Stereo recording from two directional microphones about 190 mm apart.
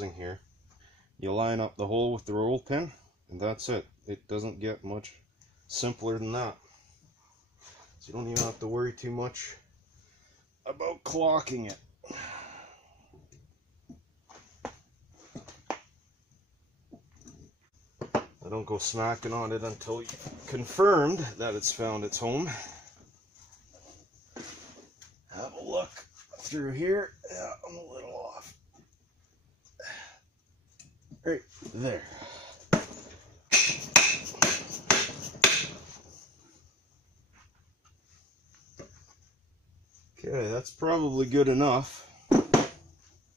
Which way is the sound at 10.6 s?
35° right (ahead or behind).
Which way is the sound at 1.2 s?
30° right (ahead or behind).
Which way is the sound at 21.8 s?
10° right (ahead or behind).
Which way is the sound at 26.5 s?
15° right (ahead or behind).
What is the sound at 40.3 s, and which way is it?
Speech, 25° right (ahead or behind).